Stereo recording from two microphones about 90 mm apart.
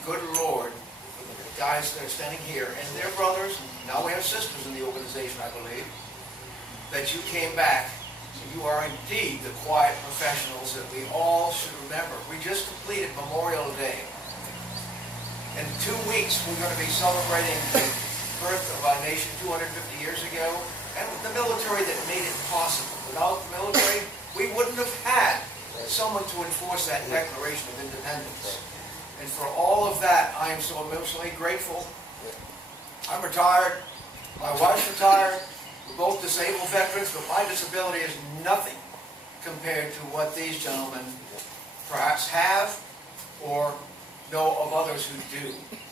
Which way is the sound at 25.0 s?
5° left (ahead or behind).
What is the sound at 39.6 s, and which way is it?
Speech, 5° left (ahead or behind).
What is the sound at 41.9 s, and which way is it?
Speech, 10° left (ahead or behind).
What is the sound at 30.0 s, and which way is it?
Speech, 5° left (ahead or behind).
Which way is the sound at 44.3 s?
10° left (ahead or behind).